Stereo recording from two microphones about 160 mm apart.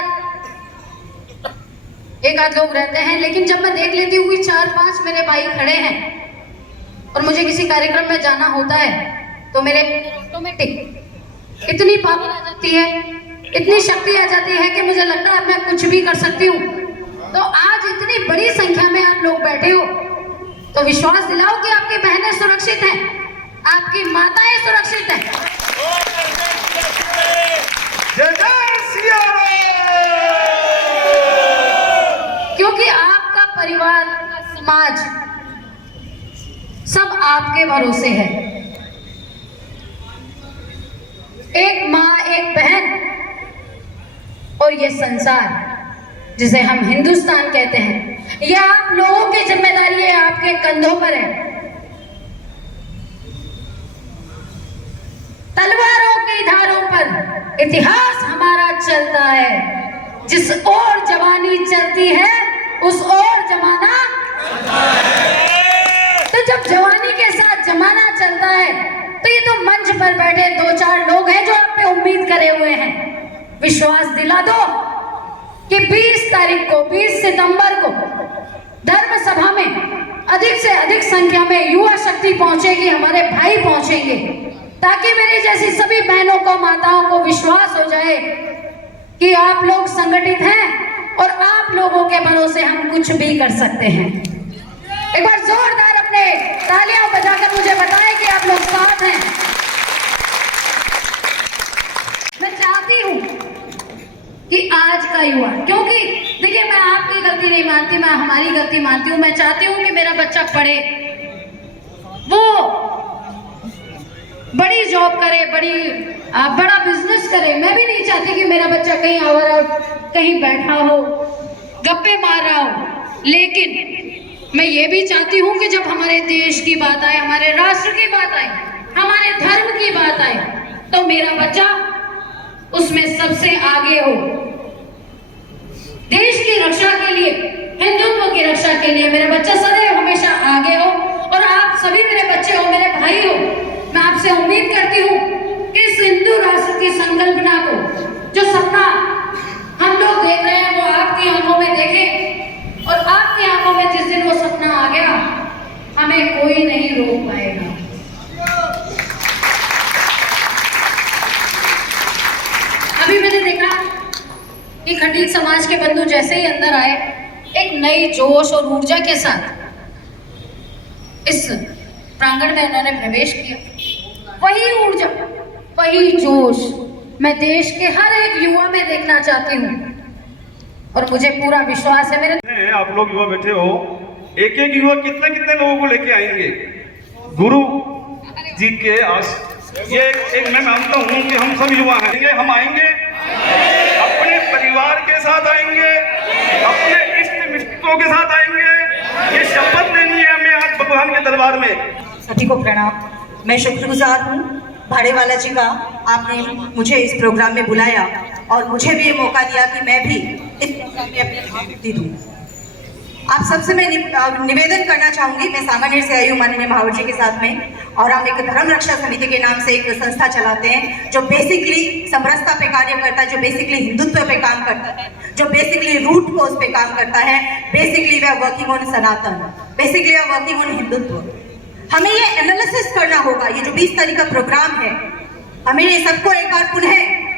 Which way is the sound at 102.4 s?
25° right (ahead or behind).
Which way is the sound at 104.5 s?
25° right (ahead or behind).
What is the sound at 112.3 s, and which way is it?
A man's voice, 40° right (ahead or behind).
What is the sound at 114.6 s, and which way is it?
A man's voice, 45° right (ahead or behind).